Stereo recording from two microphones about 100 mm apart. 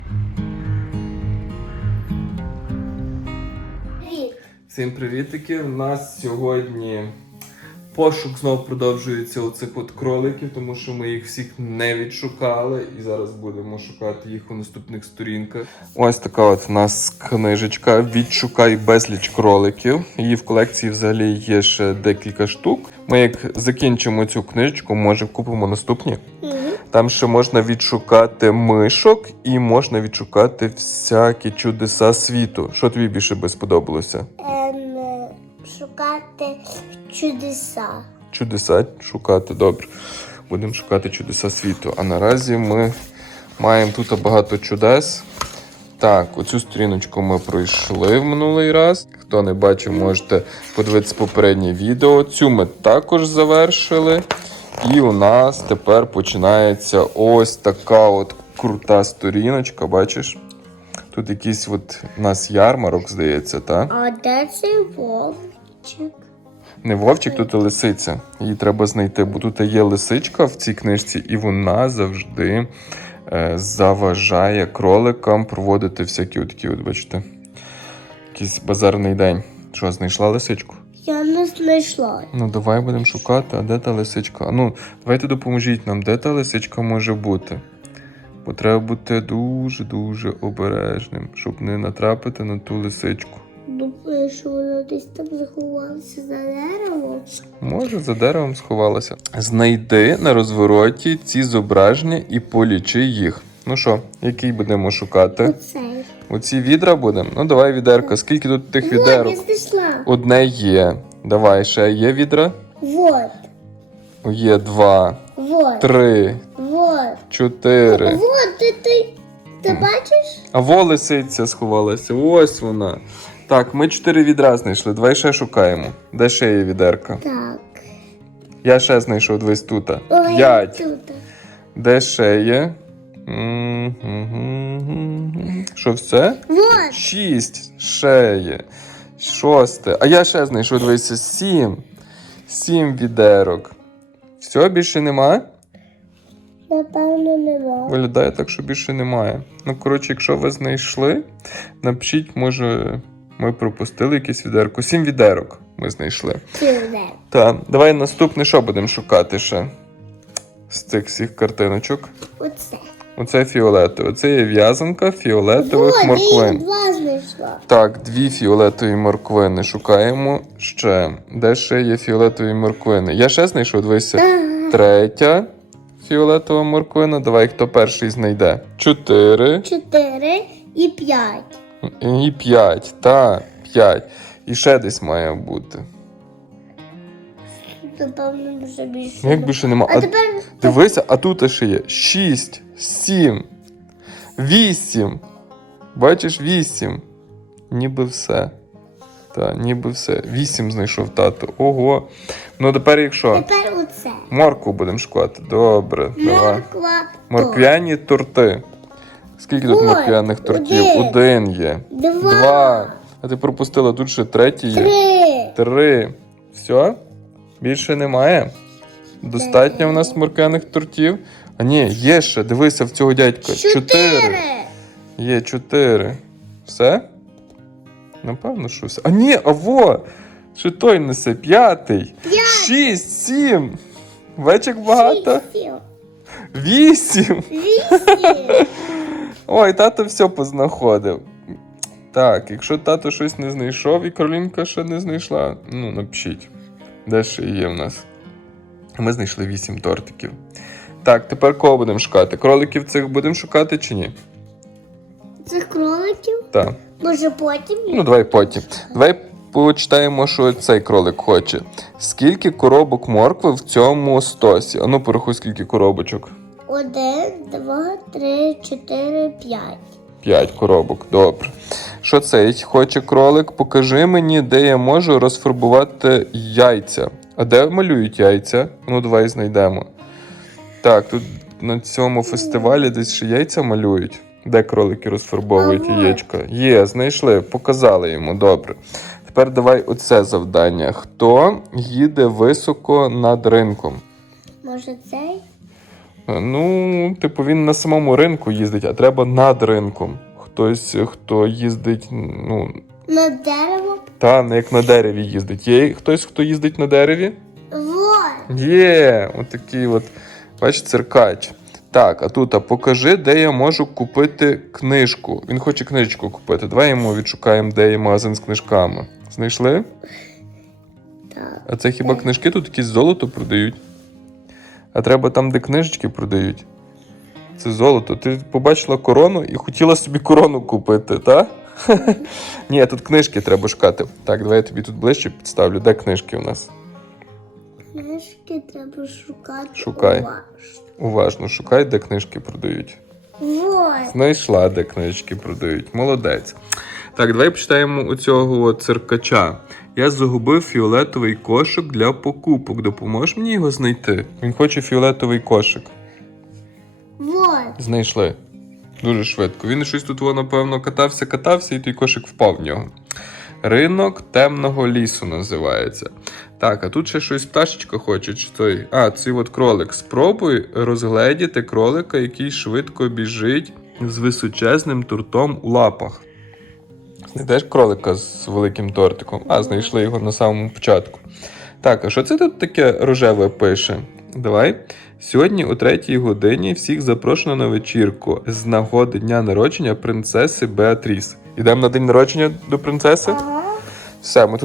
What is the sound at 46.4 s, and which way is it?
Speech, 70° right (ahead or behind).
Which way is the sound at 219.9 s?
55° right (ahead or behind).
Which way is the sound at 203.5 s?
90° right.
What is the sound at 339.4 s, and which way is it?
Speech, 25° right (ahead or behind).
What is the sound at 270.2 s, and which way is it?
Speech, 15° right (ahead or behind).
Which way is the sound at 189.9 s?
35° right (ahead or behind).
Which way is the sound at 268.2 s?
55° right (ahead or behind).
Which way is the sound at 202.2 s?
10° right (ahead or behind).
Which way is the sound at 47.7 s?
55° right (ahead or behind).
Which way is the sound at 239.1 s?
25° right (ahead or behind).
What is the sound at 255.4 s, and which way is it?
Speech, 90° right.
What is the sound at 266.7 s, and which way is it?
Speech, 70° right (ahead or behind).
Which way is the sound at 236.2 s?
25° right (ahead or behind).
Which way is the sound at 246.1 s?
20° right (ahead or behind).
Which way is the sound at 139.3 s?
30° right (ahead or behind).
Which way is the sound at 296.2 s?
5° right (ahead or behind).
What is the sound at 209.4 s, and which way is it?
Speech, 25° right (ahead or behind).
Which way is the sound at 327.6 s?
35° right (ahead or behind).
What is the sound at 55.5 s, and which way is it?
Speech, 85° right.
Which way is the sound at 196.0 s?
45° right (ahead or behind).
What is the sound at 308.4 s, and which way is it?
A man's voice, 20° right (ahead or behind).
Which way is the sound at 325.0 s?
30° right (ahead or behind).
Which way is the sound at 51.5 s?
60° right (ahead or behind).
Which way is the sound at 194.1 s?
45° right (ahead or behind).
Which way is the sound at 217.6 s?
25° right (ahead or behind).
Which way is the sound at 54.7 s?
30° right (ahead or behind).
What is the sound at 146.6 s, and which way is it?
A child's voice, 90° right.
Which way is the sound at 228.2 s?
30° right (ahead or behind).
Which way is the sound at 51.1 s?
30° right (ahead or behind).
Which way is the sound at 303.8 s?
20° right (ahead or behind).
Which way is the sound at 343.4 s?
80° right.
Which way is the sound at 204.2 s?
20° right (ahead or behind).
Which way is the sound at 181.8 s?
50° right (ahead or behind).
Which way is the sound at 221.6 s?
45° right (ahead or behind).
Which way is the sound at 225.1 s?
35° right (ahead or behind).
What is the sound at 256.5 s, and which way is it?
Speech, 25° right (ahead or behind).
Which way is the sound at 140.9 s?
35° right (ahead or behind).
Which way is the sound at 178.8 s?
70° right (ahead or behind).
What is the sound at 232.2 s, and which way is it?
A child's voice, 35° right (ahead or behind).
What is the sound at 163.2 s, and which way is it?
Speech, 25° right (ahead or behind).